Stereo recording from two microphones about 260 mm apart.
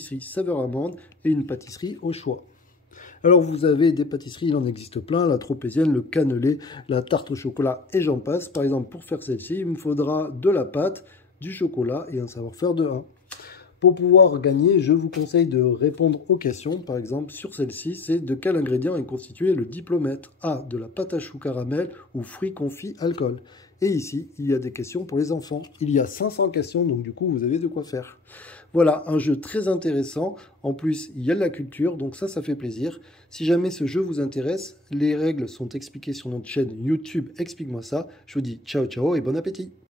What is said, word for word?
saveur amande et une pâtisserie au choix. Alors vous avez des pâtisseries, il en existe plein, la tropézienne, le cannelé, la tarte au chocolat et j'en passe. Par exemple, pour faire celle-ci, il me faudra de la pâte, du chocolat et un savoir-faire de un. Pour pouvoir gagner, je vous conseille de répondre aux questions. Par exemple, sur celle-ci, c'est de quel ingrédient est constitué le diplomètre? A. De la pâte à choux caramel ou fruits confits alcool. Et ici, il y a des questions pour les enfants. Il y a cinq cents questions, donc du coup, vous avez de quoi faire. Voilà, un jeu très intéressant. En plus, il y a de la culture, donc ça, ça fait plaisir. Si jamais ce jeu vous intéresse, les règles sont expliquées sur notre chaîne YouTube Explique-moi ça. Je vous dis ciao, ciao et bon appétit.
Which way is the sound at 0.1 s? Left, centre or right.
Centre.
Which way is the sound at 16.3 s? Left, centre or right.
Left.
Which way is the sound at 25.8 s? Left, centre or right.
Left.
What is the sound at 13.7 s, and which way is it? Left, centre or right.
Speech, left.